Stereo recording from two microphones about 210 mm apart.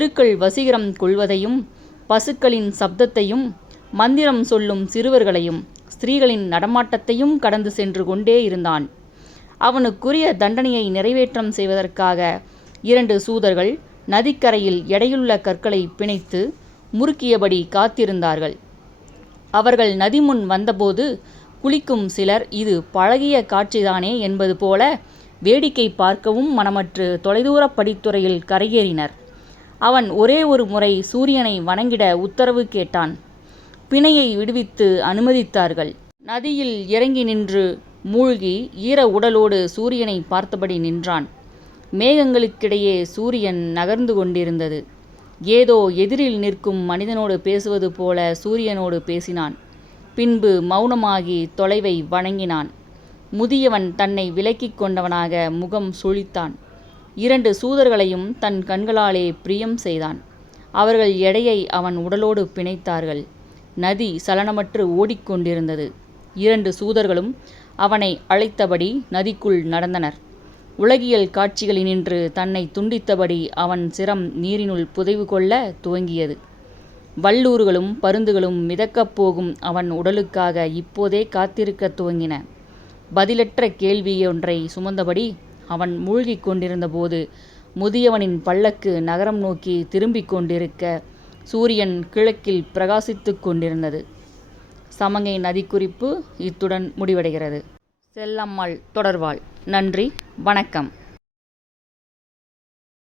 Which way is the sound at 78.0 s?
Centre (ahead or behind).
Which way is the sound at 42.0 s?
5° left (ahead or behind).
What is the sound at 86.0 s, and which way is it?
A woman's voice, centre (ahead or behind).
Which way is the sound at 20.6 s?
5° left (ahead or behind).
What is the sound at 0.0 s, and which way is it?
A woman's voice, 5° left (ahead or behind).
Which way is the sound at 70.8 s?
Centre (ahead or behind).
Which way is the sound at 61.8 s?
5° right (ahead or behind).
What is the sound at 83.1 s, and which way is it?
A woman's voice, 5° left (ahead or behind).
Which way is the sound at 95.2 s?
5° left (ahead or behind).